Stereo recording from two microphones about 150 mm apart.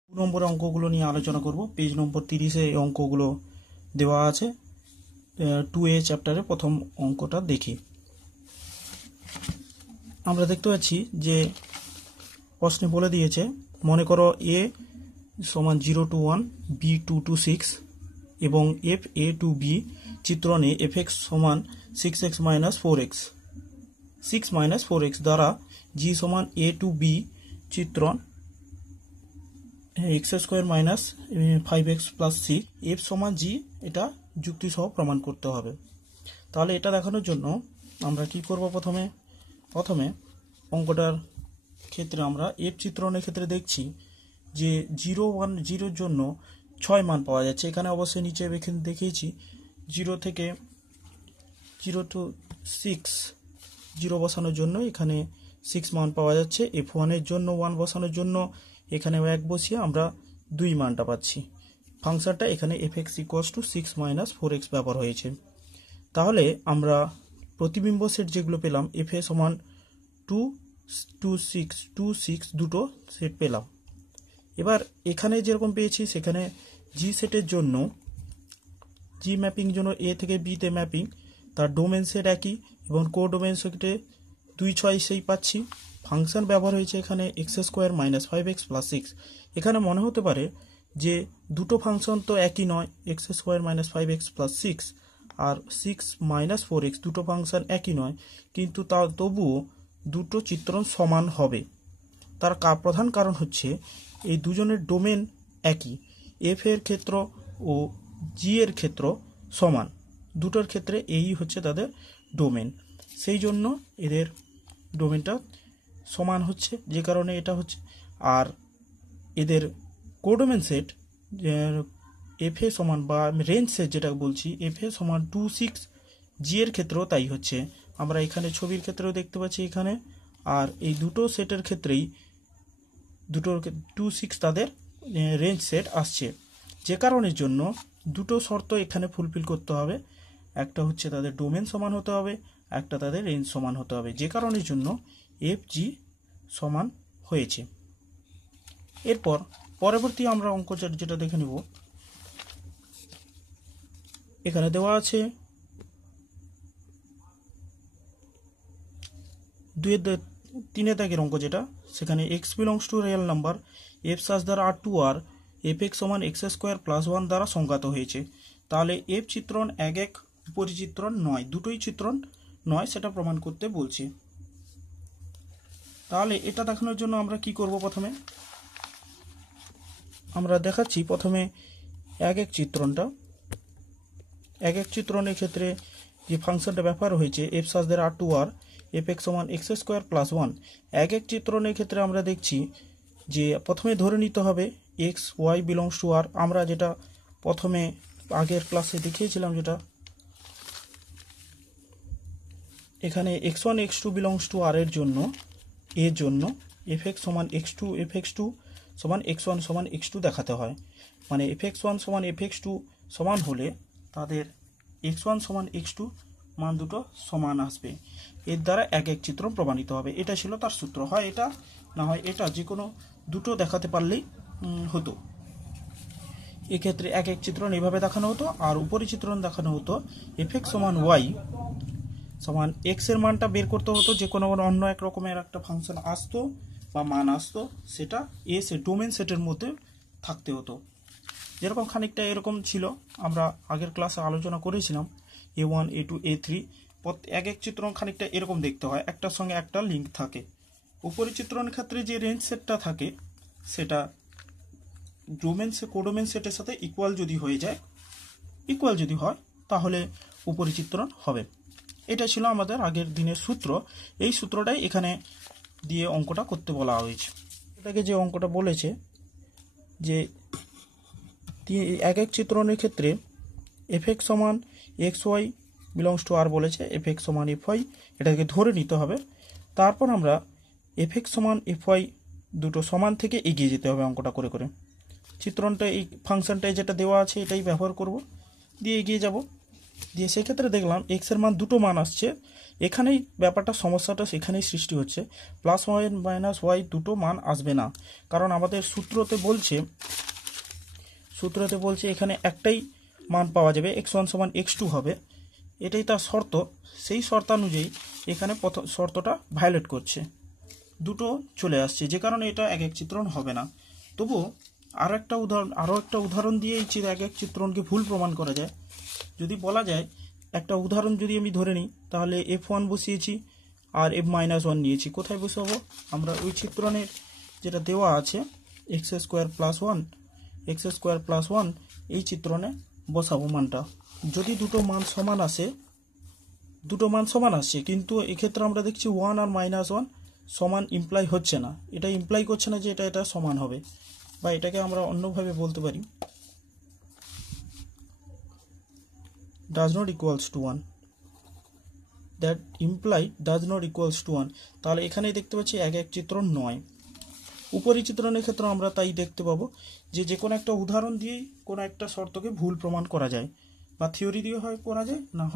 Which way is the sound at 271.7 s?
15° right (ahead or behind).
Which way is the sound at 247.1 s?
5° right (ahead or behind).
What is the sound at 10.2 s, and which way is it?
Speech, 20° right (ahead or behind).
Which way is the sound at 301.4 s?
10° right (ahead or behind).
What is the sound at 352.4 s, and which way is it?
Speech, 25° right (ahead or behind).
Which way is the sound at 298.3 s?
15° right (ahead or behind).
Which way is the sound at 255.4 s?
5° right (ahead or behind).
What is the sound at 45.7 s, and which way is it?
Speech, 20° right (ahead or behind).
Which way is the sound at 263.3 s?
10° right (ahead or behind).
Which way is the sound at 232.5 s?
Centre (ahead or behind).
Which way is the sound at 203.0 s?
Centre (ahead or behind).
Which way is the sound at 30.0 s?
15° right (ahead or behind).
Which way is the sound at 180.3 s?
15° right (ahead or behind).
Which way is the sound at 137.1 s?
5° right (ahead or behind).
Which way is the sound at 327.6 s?
15° right (ahead or behind).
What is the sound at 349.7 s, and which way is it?
Speech, 20° right (ahead or behind).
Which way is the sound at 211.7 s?
5° right (ahead or behind).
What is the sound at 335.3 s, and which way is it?
Speech, 25° right (ahead or behind).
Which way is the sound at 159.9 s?
10° right (ahead or behind).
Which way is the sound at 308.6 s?
10° right (ahead or behind).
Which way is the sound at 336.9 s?
20° right (ahead or behind).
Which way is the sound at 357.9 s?
30° right (ahead or behind).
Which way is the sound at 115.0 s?
10° right (ahead or behind).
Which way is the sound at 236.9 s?
Centre (ahead or behind).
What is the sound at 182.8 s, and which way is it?
Speech, 15° right (ahead or behind).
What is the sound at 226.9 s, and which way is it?
Speech, 10° right (ahead or behind).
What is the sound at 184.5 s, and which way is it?
Speech, 10° right (ahead or behind).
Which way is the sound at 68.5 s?
20° right (ahead or behind).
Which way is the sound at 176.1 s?
15° right (ahead or behind).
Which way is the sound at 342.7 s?
25° right (ahead or behind).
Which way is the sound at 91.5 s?
15° right (ahead or behind).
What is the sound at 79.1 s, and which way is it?
Speech, 20° right (ahead or behind).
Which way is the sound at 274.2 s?
10° right (ahead or behind).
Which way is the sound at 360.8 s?
15° right (ahead or behind).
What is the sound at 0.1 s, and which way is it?
A man's voice, 20° right (ahead or behind).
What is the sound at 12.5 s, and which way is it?
Speech, 15° right (ahead or behind).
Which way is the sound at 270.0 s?
15° right (ahead or behind).